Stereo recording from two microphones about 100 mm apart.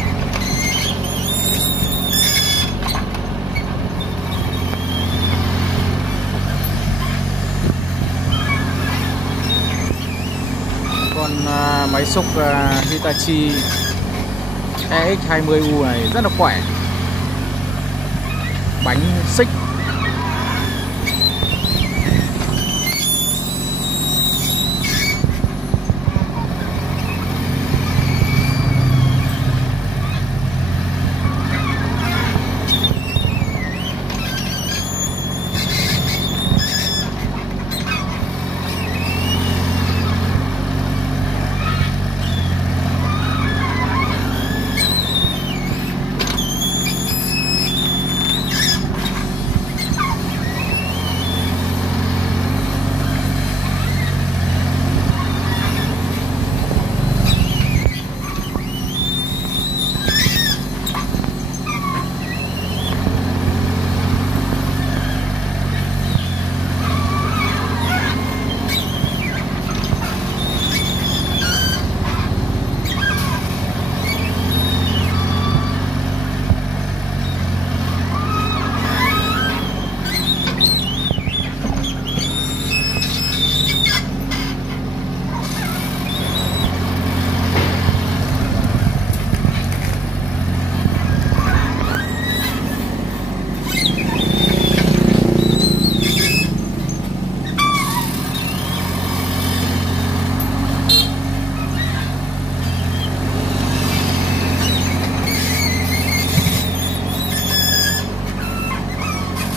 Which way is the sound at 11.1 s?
35° left (ahead or behind).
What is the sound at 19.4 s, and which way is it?
Speech, 15° left (ahead or behind).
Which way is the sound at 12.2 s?
30° left (ahead or behind).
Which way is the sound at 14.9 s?
15° left (ahead or behind).